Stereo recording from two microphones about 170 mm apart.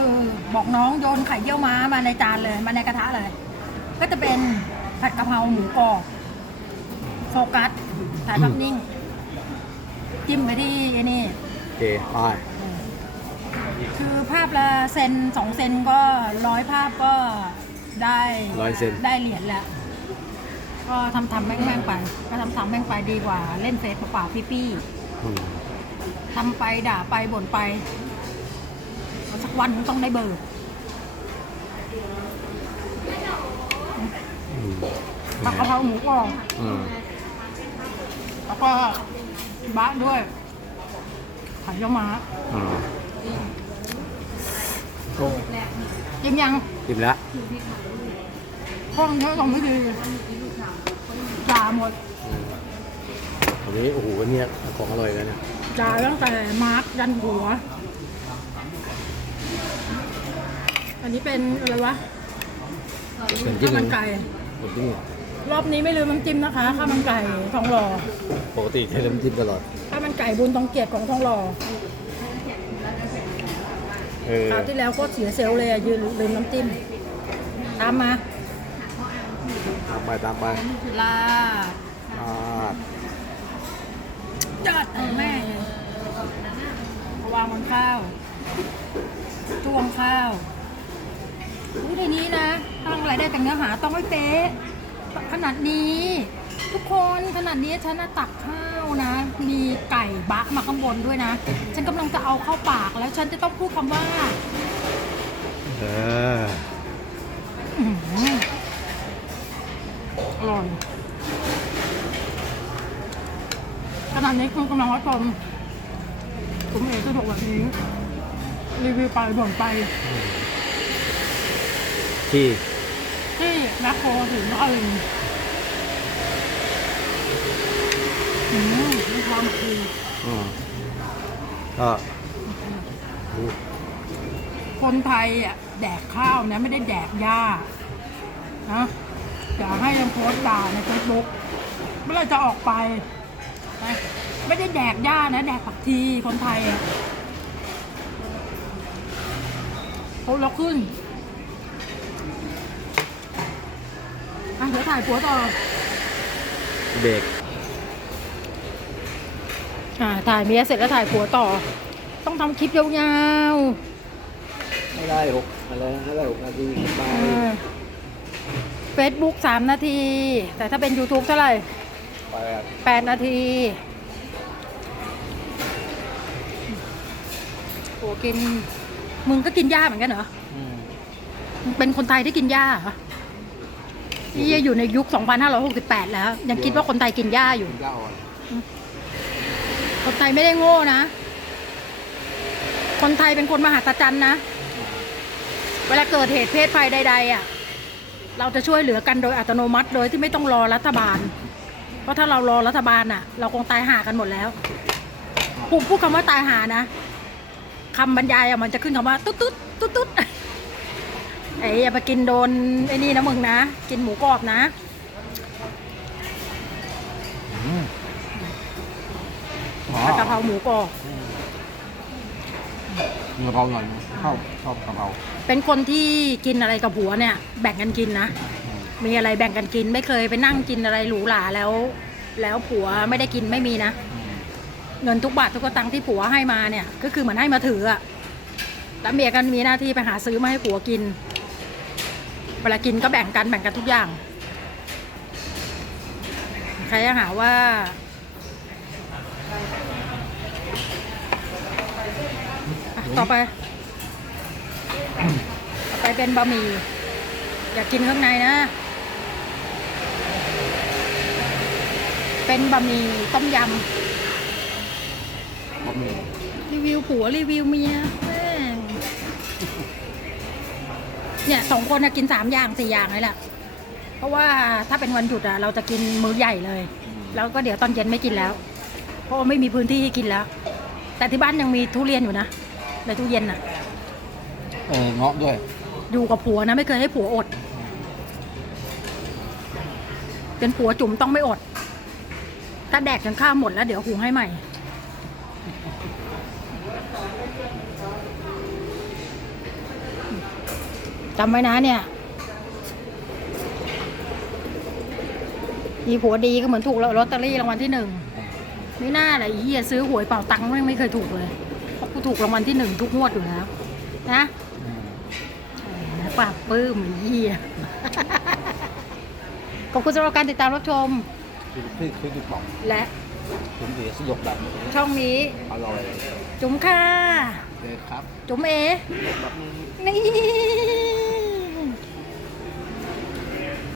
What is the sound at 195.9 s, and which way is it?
A woman's voice, 10° left (ahead or behind).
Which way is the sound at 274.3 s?
15° left (ahead or behind).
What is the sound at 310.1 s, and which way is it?
A woman's voice, 15° left (ahead or behind).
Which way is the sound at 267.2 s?
35° left (ahead or behind).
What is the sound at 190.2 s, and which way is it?
Speech, 25° left (ahead or behind).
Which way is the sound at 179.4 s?
10° left (ahead or behind).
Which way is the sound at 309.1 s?
5° left (ahead or behind).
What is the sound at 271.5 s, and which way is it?
Speech, 25° left (ahead or behind).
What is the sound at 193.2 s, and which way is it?
A woman's voice, 20° left (ahead or behind).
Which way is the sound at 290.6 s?
10° left (ahead or behind).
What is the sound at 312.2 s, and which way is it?
Speech, 25° left (ahead or behind).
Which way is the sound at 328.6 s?
5° left (ahead or behind).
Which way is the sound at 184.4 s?
5° left (ahead or behind).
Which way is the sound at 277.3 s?
15° left (ahead or behind).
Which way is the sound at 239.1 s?
10° left (ahead or behind).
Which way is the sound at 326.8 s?
15° left (ahead or behind).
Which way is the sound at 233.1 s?
5° left (ahead or behind).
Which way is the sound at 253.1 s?
15° left (ahead or behind).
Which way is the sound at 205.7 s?
10° left (ahead or behind).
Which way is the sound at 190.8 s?
25° left (ahead or behind).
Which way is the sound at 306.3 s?
5° left (ahead or behind).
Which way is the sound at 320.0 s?
5° left (ahead or behind).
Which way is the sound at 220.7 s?
5° left (ahead or behind).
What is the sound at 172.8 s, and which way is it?
Speech, centre (ahead or behind).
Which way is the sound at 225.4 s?
10° left (ahead or behind).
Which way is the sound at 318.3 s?
10° left (ahead or behind).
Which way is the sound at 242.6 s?
10° left (ahead or behind).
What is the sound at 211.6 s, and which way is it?
A woman's voice, 10° left (ahead or behind).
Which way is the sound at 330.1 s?
15° left (ahead or behind).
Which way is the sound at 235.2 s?
10° left (ahead or behind).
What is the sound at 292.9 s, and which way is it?
A woman's voice, 10° left (ahead or behind).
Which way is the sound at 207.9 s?
10° left (ahead or behind).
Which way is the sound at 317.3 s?
10° left (ahead or behind).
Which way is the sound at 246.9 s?
10° left (ahead or behind).